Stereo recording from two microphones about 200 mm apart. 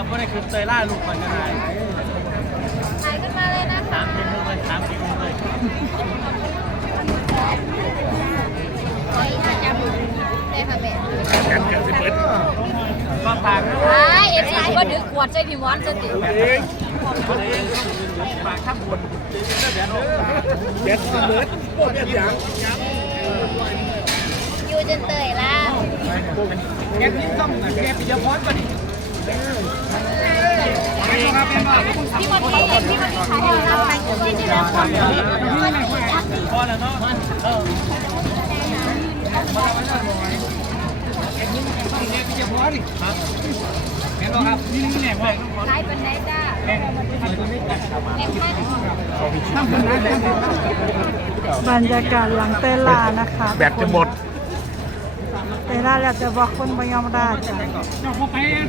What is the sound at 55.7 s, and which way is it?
Speech, 15° right (ahead or behind).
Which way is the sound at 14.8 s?
25° left (ahead or behind).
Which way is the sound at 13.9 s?
20° left (ahead or behind).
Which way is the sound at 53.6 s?
5° right (ahead or behind).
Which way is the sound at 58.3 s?
5° right (ahead or behind).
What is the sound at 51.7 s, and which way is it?
Speech, 15° right (ahead or behind).